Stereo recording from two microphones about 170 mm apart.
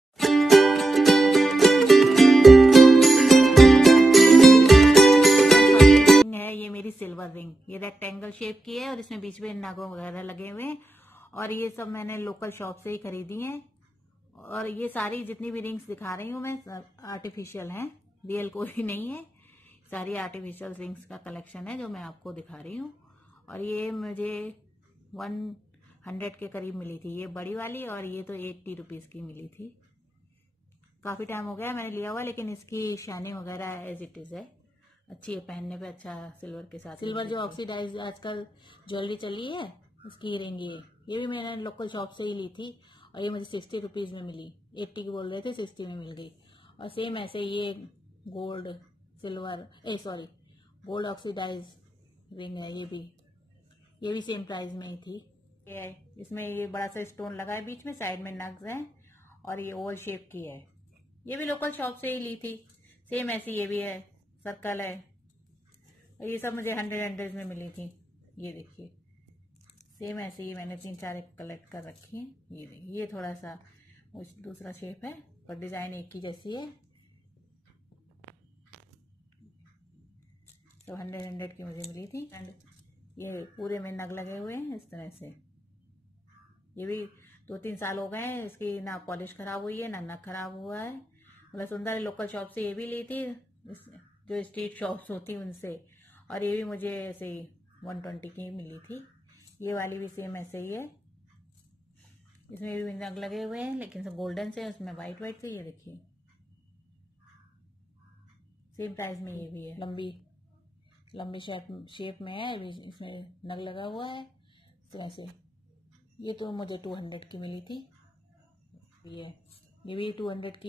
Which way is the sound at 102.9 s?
Centre (ahead or behind).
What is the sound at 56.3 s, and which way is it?
A woman's voice, 15° left (ahead or behind).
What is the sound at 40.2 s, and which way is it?
Speech, 30° left (ahead or behind).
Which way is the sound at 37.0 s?
25° left (ahead or behind).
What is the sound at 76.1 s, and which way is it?
Speech, 25° left (ahead or behind).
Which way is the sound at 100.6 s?
15° left (ahead or behind).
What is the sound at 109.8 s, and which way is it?
Speech, 30° left (ahead or behind).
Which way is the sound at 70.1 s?
10° left (ahead or behind).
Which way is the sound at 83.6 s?
15° left (ahead or behind).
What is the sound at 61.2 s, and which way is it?
Speech, 10° left (ahead or behind).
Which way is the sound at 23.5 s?
15° left (ahead or behind).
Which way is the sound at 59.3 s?
15° left (ahead or behind).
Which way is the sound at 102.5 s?
15° left (ahead or behind).